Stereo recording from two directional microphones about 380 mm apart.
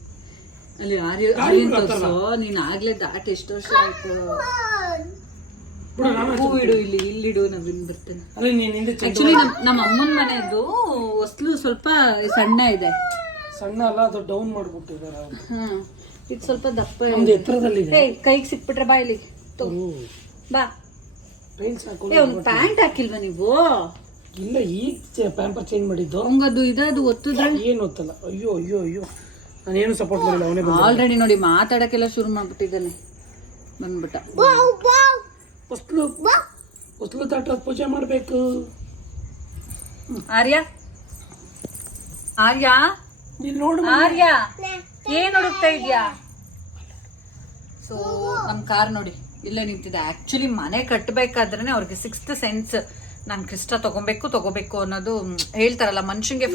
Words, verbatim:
ಅಲ್ಲಿ ಆರ್ಯನ್ ತೋರ್ಸೋ ನೀನ್ ಆಗ್ಲೇ ದಾಟ್ ಎಷ್ಟು ವರ್ಷ ಆಯ್ತು. ಹೂ ಇಡು ಇಲ್ಲಿ ಇಲ್ಲಿಡು ನಾವಿನ್ ಬರ್ತೇನೆ. ಆಕ್ಚುಲಿ ನಮ್ಮ ಅಮ್ಮನ ಮನೆಯದು ಹೊಸ್ಲು ಸ್ವಲ್ಪ ಸಣ್ಣ ಇದೆ. ಸಣ್ಣ ಅಲ್ಲ, ಅದು ಡೌನ್ ಮಾಡ್ಬಿಟ್ಟಿದ್ದಾರೆ. ಹ್ಮ್ ಇದು ಸ್ವಲ್ಪ ದಪ್ಪ ಎತ್ತರದಲ್ಲಿ ಇದೆ. ಕೈಗೆ ಸಿಕ್ಬಿಟ್ರೆ ಬಾ ಇಲ್ಲಿ ಬಾ. ಪ್ಯಾಂಟ್ ಹಾಕಿಲ್ವಾ ನೀವು? ಇಲ್ಲ, ಈಗ ಪ್ಯಾಂಪರ್ ಚೇಂಜ್ ಮಾಡಿದ್ದು. ಹಂಗದು ಇದದು ಒತ್ತಿದ್ರೆ ಏನು ಒತ್ತಲ್ಲ. ಅಯ್ಯೋ ಅಯ್ಯೋ ಅಯ್ಯೋ ನಾನೇನು ಸಪೋರ್ಟ್ ಮಾಡಿಲ್ಲ. ಅವನೇ ಆಲ್ರೆಡಿ ನೋಡಿ ಮಾತಾಡಕ್ಕೆಲ್ಲ ಶುರು ಮಾಡ್ಬಿಟ್ಟಿದ್ದಾನೆ. ಬಂದ್ಬಿಟ್ಟ. ಹೊಸ್ಲು ಹೊಸ್ಲು ತಾಟ ಪೂಜೆ ಮಾಡ್ಬೇಕು. ಆರ್ಯ ಆರ್ಯ ನೀನ್ ನೋಡು. ಆರ್ಯ ಏನ್ ಹುಡುಕ್ತಾ ಇದ್ಯಾ? ಸೊ ನಮ್ ಕಾರ್ ನೋಡಿ ಇಲ್ಲೇ ನಿಂತಿದೆ. ಆಕ್ಚುಲಿ ಮನೆ ಕಟ್ಟಬೇಕಾದ್ರೆ ಅವ್ರಿಗೆ ಸಿಕ್ಸ್ತ್ ಸೆನ್ಸ್, ನಾನು ಕ್ರಿಸ್ಟ ತಗೋಬೇಕು ತಗೋಬೇಕು ಅನ್ನೋದು ಹೇಳ್ತಾರಲ್ಲ ಮನುಷ್ಯಂಗೆ.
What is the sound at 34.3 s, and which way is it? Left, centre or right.
Child singing, centre.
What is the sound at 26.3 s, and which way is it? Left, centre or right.
Speech, centre.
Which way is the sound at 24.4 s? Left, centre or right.
Centre.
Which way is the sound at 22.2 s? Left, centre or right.
Centre.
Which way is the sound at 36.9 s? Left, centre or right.
Right.